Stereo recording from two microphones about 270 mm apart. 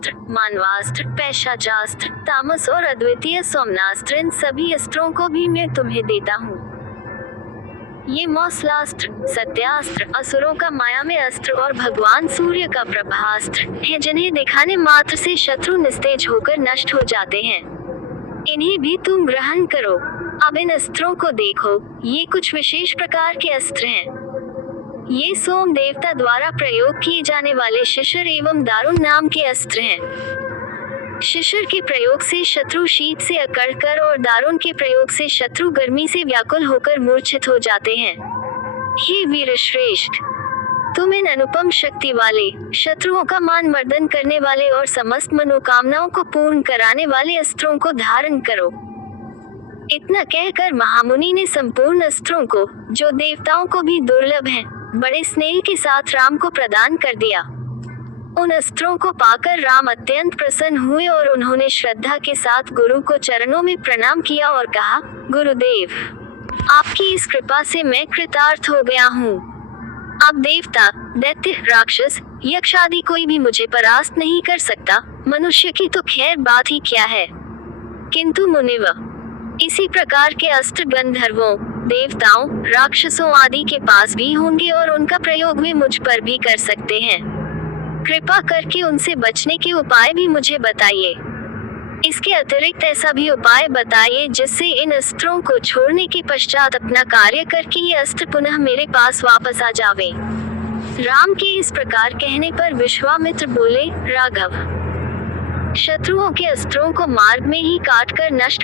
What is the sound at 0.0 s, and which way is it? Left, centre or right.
Speech, left.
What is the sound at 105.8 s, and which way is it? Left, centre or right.
Speech, left.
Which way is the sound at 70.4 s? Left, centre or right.
Left.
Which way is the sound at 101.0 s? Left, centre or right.
Left.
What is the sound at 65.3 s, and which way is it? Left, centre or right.
Speech, left.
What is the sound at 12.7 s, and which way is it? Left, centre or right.
Speech, left.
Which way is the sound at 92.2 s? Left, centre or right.
Left.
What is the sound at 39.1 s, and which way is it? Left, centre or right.
Speech, left.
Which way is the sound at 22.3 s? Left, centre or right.
Left.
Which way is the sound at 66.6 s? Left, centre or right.
Left.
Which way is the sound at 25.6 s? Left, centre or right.
Left.